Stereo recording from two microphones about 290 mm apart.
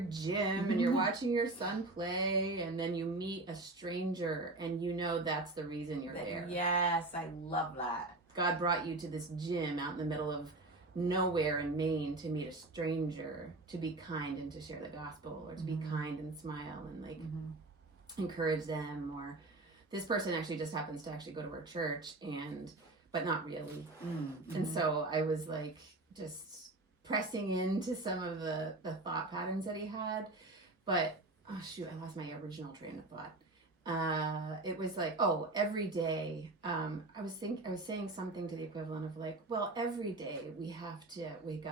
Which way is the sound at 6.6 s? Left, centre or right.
Centre.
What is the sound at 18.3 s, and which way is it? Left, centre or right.
Speech, centre.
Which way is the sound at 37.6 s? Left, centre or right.
Centre.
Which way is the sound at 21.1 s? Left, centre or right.
Centre.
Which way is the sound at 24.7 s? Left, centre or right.
Centre.